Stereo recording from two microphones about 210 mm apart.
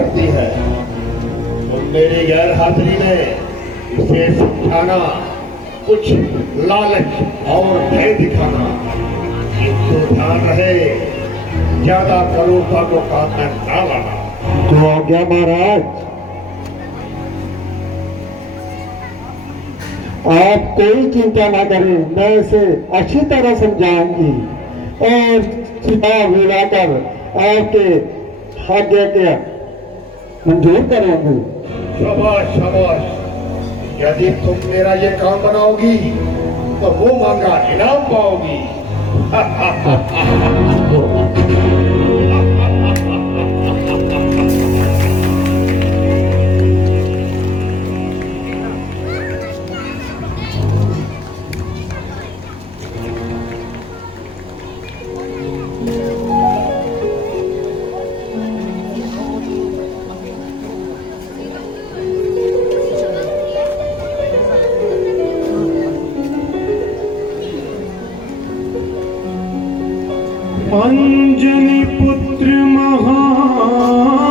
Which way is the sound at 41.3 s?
30° right (ahead or behind).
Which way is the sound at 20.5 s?
35° right (ahead or behind).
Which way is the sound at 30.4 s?
30° right (ahead or behind).